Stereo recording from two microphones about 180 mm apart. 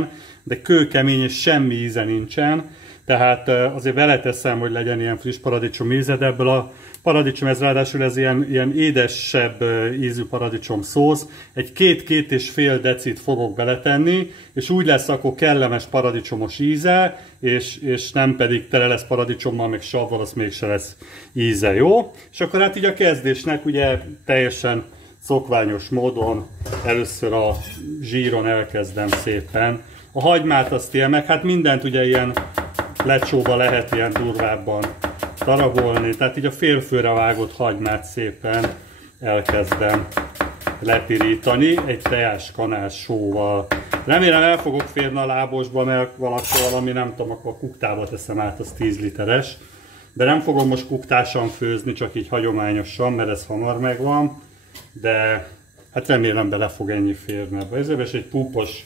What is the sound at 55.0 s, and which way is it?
Speech, 55° right (ahead or behind).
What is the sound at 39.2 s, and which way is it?
Speech, 35° right (ahead or behind).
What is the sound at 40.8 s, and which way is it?
Speech, 45° right (ahead or behind).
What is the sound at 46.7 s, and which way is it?
Speech, 35° right (ahead or behind).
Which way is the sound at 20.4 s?
20° right (ahead or behind).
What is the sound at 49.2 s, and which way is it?
Speech, 45° right (ahead or behind).